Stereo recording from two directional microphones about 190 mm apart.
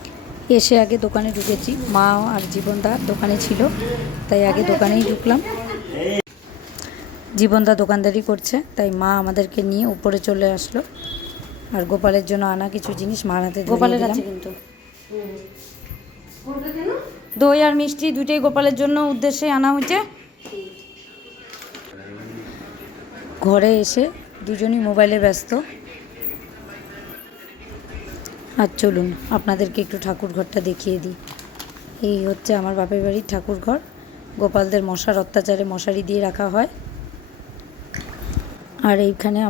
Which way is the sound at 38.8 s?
45° left (ahead or behind).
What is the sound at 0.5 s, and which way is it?
A woman's voice, 50° left (ahead or behind).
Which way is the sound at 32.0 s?
35° left (ahead or behind).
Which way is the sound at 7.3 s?
45° left (ahead or behind).